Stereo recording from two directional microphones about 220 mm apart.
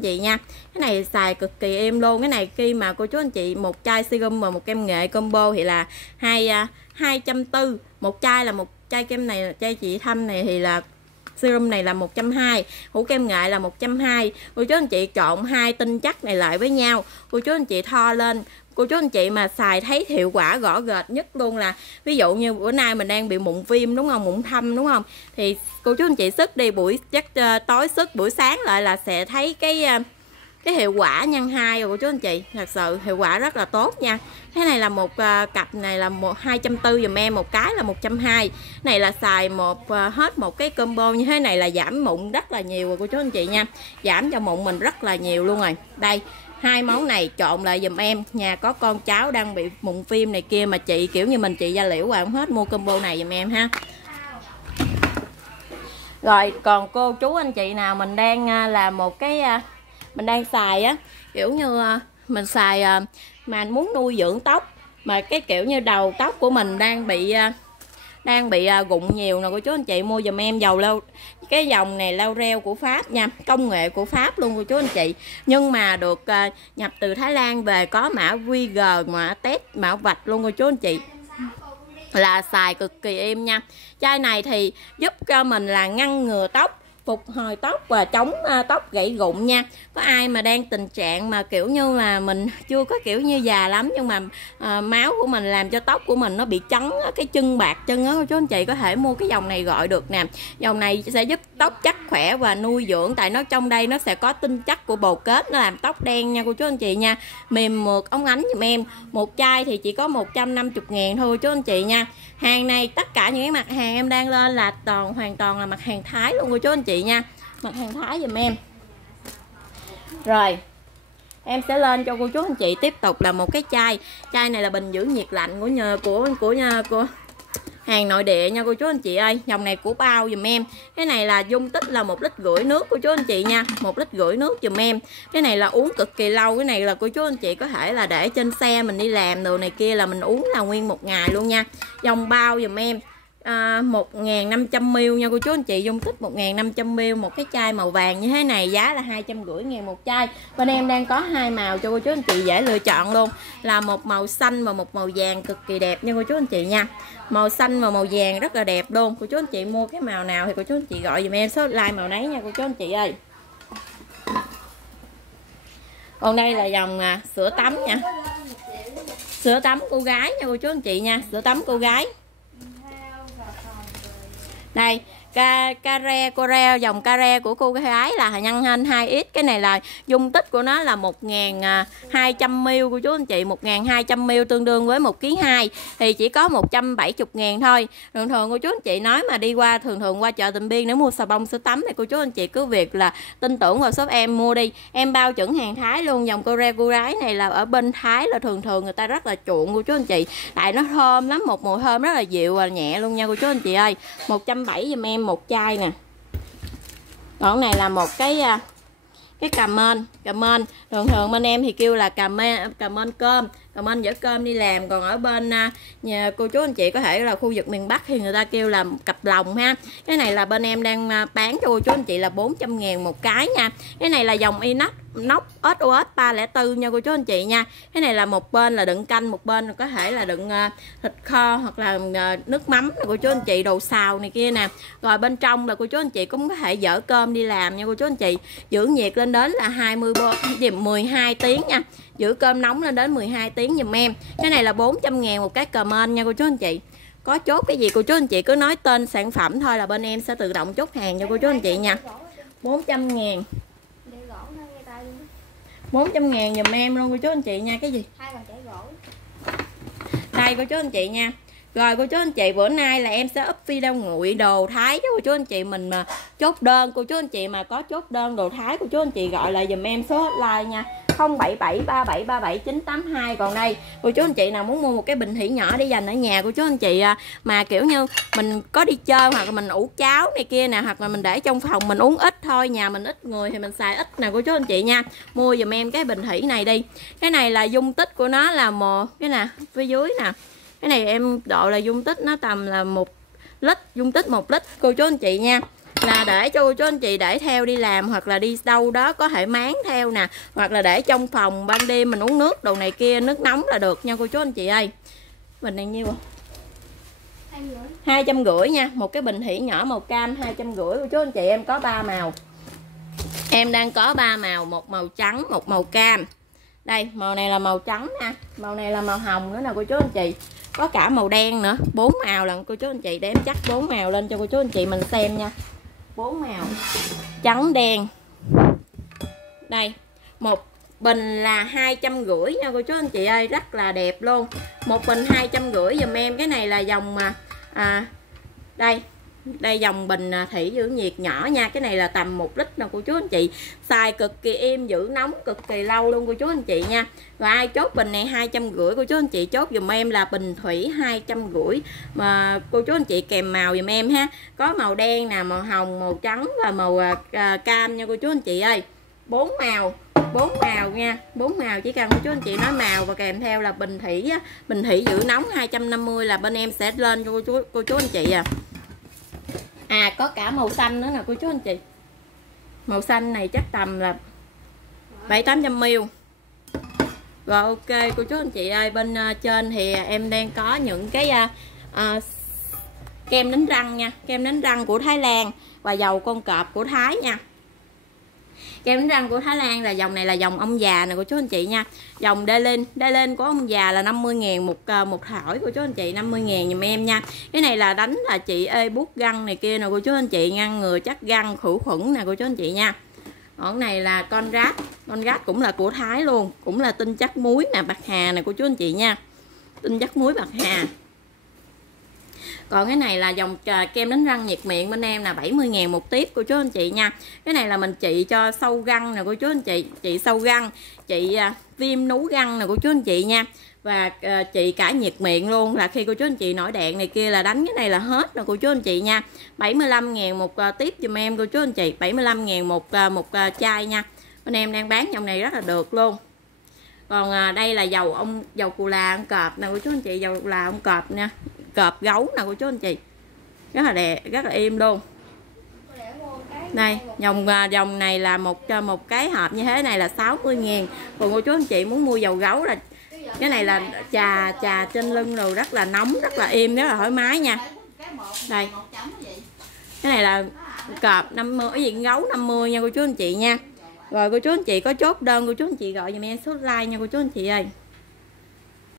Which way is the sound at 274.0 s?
40° left (ahead or behind).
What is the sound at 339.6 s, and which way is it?
A woman's voice, 50° left (ahead or behind).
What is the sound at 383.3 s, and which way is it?
A woman's voice, 50° left (ahead or behind).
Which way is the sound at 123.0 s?
40° left (ahead or behind).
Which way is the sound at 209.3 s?
30° left (ahead or behind).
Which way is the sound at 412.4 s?
50° left (ahead or behind).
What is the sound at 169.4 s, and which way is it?
A woman's voice, 35° left (ahead or behind).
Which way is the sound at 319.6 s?
10° left (ahead or behind).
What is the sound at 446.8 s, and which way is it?
A woman's voice, 50° left (ahead or behind).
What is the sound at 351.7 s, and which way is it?
A woman's voice, 50° left (ahead or behind).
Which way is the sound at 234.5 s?
50° left (ahead or behind).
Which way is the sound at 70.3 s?
30° left (ahead or behind).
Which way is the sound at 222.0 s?
35° left (ahead or behind).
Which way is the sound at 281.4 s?
45° left (ahead or behind).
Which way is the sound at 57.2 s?
35° right (ahead or behind).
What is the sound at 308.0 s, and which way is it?
A woman's voice, 25° left (ahead or behind).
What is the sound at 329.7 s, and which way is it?
Speech, 25° left (ahead or behind).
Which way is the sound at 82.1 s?
50° left (ahead or behind).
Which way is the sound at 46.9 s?
40° left (ahead or behind).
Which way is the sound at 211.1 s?
25° left (ahead or behind).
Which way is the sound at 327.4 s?
10° left (ahead or behind).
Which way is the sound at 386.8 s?
45° left (ahead or behind).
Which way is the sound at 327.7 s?
30° left (ahead or behind).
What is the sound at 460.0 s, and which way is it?
A woman's voice, 50° left (ahead or behind).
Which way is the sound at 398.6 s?
55° left (ahead or behind).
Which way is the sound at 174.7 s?
30° left (ahead or behind).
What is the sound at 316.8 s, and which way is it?
A woman's voice, 30° left (ahead or behind).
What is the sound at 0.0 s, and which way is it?
Speech, 50° left (ahead or behind).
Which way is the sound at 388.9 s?
50° left (ahead or behind).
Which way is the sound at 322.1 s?
40° left (ahead or behind).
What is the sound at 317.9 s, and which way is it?
Speech, 10° left (ahead or behind).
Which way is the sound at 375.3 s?
50° left (ahead or behind).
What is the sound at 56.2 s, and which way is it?
A woman's voice, 10° left (ahead or behind).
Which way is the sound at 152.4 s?
40° left (ahead or behind).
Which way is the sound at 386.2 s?
30° left (ahead or behind).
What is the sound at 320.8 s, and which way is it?
Speech, 30° left (ahead or behind).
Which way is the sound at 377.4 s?
50° left (ahead or behind).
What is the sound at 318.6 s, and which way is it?
A woman's voice, 15° right (ahead or behind).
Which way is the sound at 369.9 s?
45° left (ahead or behind).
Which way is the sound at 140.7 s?
55° left (ahead or behind).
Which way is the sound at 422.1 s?
50° left (ahead or behind).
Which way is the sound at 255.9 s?
50° left (ahead or behind).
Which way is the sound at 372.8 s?
50° left (ahead or behind).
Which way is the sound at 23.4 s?
50° left (ahead or behind).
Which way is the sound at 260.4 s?
40° left (ahead or behind).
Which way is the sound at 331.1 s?
50° left (ahead or behind).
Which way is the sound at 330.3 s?
35° left (ahead or behind).